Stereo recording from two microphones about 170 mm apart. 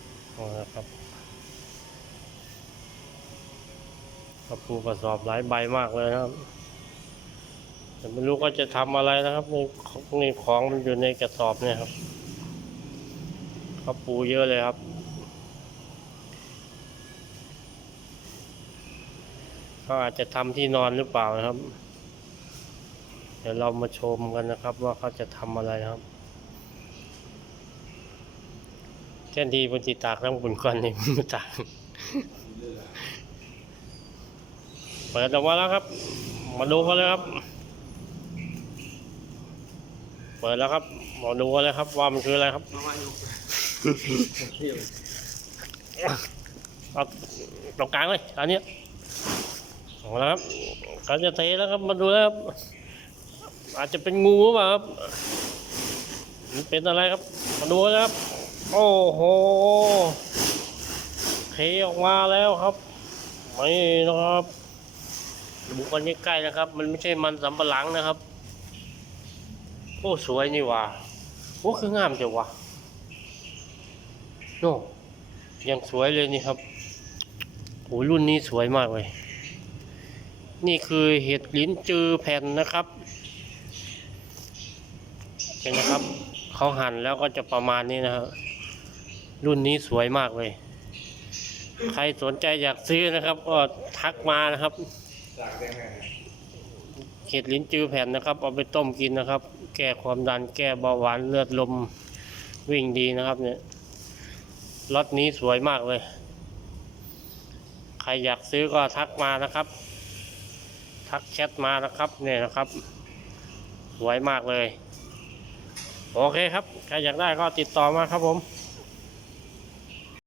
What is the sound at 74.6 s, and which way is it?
Speech, 10° left (ahead or behind).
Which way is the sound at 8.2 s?
5° right (ahead or behind).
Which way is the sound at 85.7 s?
5° right (ahead or behind).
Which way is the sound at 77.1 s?
20° left (ahead or behind).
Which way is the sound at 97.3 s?
5° right (ahead or behind).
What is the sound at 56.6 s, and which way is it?
Speech, 5° right (ahead or behind).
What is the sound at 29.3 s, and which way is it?
Speech, 5° right (ahead or behind).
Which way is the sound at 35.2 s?
5° right (ahead or behind).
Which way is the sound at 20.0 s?
10° right (ahead or behind).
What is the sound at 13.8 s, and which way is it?
Speech, 5° right (ahead or behind).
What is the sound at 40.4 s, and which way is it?
Speech, 5° right (ahead or behind).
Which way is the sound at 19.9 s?
10° right (ahead or behind).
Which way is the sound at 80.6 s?
5° right (ahead or behind).